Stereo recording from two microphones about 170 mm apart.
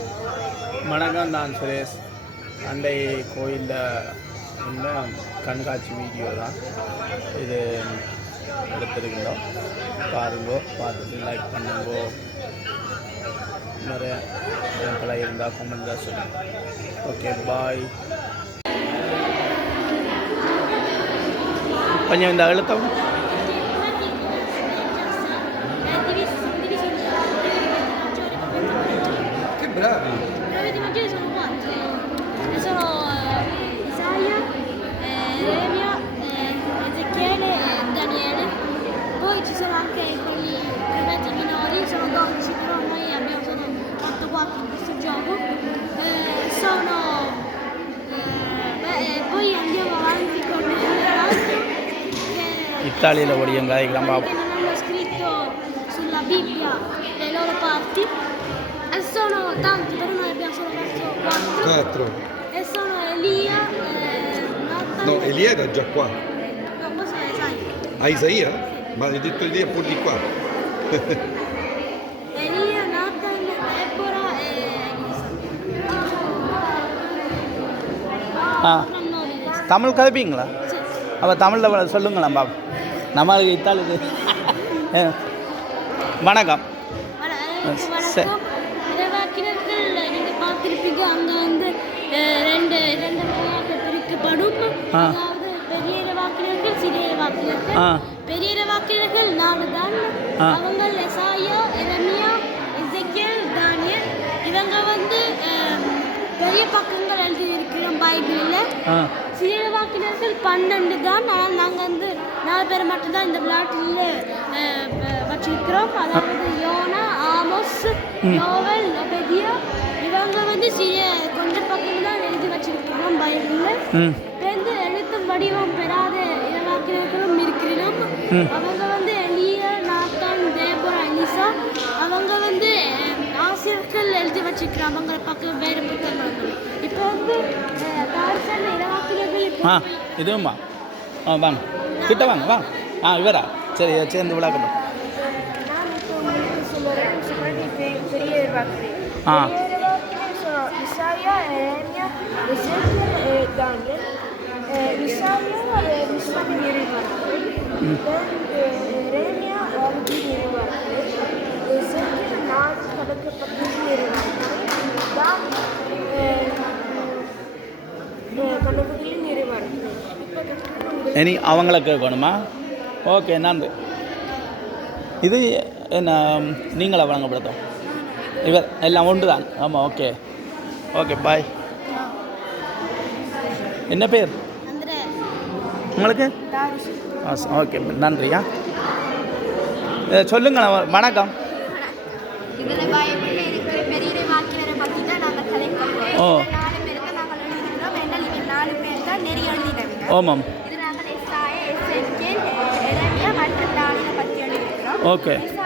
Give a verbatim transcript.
வணக்கம், நான் சுரேஷ். அண்டை கோயிலில் உள்ள கண்காட்சி வீடியோ தான் இது எடுத்துருக்கோம். பாருங்கோ, பார்த்துட்டு லைக் பண்ணுங்கோ. நிறைய இதெல்லாம் இருந்தால் கமெண்ட் தான் சொல்லுங்கள். ஓகே, பாய். கொஞ்சம் இந்த அழுத்தம் bravo. Le di maggiore sono quattro. E sono Isaia, Eremia, Ezechiele e Daniele. Poi ci sono anche quelli profeti minori, sono dodici, però noi abbiamo solo fatto quattro in questo gioco. Eh, sono eh, beh, poi andiamo avanti con l'altro che Italia lo voglio andare che non hanno scritto sulla Bibbia le loro parti. E sono tanti, però noi abbiamo solo fatto quattro. Quattro. E sono Elia, eh, Nathan. No, Elia era già qua. No, questo è Isaia. Ah, Isaia? Sì. Ma hai detto Elia pure di qua. Elia, Nathan, Deborah e Elisa. Ah. Tamil கதைப்பீங்களா? அப்போ தமிழில் சொல்லுங்களேன் பாபு. நம்மளுக்கு இத்தாளுக்கு வணக்கம். வணக்கம். பார்த்துருப்பீங்க, அங்கே வந்து ரெண்டு ரெண்டு வகையாக பிரிக்கப்படும். அதாவது பெரிய இறைவாக்கினர்கள், சிறிய இறைவாக்கினர்கள். பெரிய இறைவாக்கினர்கள் நாலு தான். அவங்க எசாயா, எரமியா, எசேக்கியேல், தானியேல். இவங்க வந்து பெரிய பக்கங்கள் எழுதி இருக்கிறோம் பைபிளில். சிறிய இறைவாக்கினர்கள் பன்னெண்டு தான். ஆனால் நாங்கள் வந்து நாலு பேர் மட்டும்தான் இந்த விளையாட்டில் வச்சிருக்கிறோம். அதாவது யோனா, ஆமோஸ், யோவேல், ஒபேதியா. இவங்க வந்து சிறிய கொஞ்ச பக்கம் தான் எழுதி வச்சிருக்கிறோம் பைபிளில். வந்து எழுத்தும் வடிவம் பெறாத இறைவாக்கினர்களும் இருக்கிறோம். அவங்க வந்து எலியா, நாத்தான், தேபோரா, எலிசா. அவங்க வந்து ஆசிரியர்கள் எழுதி வச்சிருக்கிறோம் அவங்க பக்கம் வேறு புத்தகங்கள். இப்போ வந்து தாழ்சன் இறைவாக்கினர்கள் இதுவும்மா ஆ வாங்க கிட்ட வாங்க வாங்க. ஆ இவரா சரி சேர்ந்து விளாக்கணும். நான் இப்போ உங்களுக்கு சொல்லுறேன் பெரிய இறைவாக்கினர். ஆ Isaia, Eremia, Ezechiele e Daniel. Eh, Isaia eh, mi sa che viene fatto. Eremia oggi viene fatto. Ezechiele nato kada che fatto viene fatto. Daniel eh kada che viene fatto. Any அவங்கள கேட்கணுமா? Okay, நன்றி. இது என்ன நீங்களா வழங்கப்படுத்தோம்? இவர் எல்லாம் ஒன்று தான். ஆமாம், ஓகே ஓகே, பாய். என்ன பேர் உங்களுக்கு? ஓகே, நன்றியா. சொல்லுங்க. வணக்கம். ஓ ஆமாம், ஓகே.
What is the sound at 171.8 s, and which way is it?
A man's voice, 40° right (ahead or behind).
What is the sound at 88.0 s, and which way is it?
Chatter, 10° right (ahead or behind).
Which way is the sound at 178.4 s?
30° right (ahead or behind).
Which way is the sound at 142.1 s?
30° right (ahead or behind).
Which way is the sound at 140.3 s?
30° right (ahead or behind).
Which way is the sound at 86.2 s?
Centre (ahead or behind).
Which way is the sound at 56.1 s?
15° left (ahead or behind).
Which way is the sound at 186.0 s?
15° right (ahead or behind).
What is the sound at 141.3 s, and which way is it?
A man's voice, 45° right (ahead or behind).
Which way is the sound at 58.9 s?
Centre (ahead or behind).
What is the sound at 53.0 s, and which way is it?
Speech, centre (ahead or behind).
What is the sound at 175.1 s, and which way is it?
A man's voice, 20° right (ahead or behind).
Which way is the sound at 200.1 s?
30° right (ahead or behind).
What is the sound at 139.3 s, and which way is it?
Chatter, 40° right (ahead or behind).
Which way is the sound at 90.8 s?
20° left (ahead or behind).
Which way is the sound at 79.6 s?
15° right (ahead or behind).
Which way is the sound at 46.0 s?
15° left (ahead or behind).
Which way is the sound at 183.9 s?
30° right (ahead or behind).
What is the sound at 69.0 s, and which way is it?
A man's voice, 40° left (ahead or behind).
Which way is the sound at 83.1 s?
25° right (ahead or behind).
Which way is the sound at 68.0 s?
45° left (ahead or behind).